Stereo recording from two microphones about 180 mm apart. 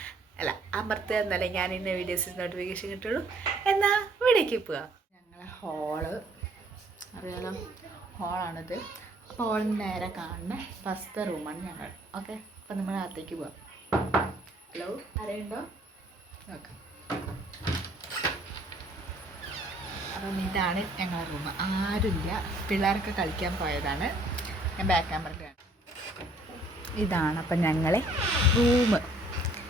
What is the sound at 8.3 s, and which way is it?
A woman's voice, 15° left (ahead or behind).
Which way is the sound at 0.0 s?
5° left (ahead or behind).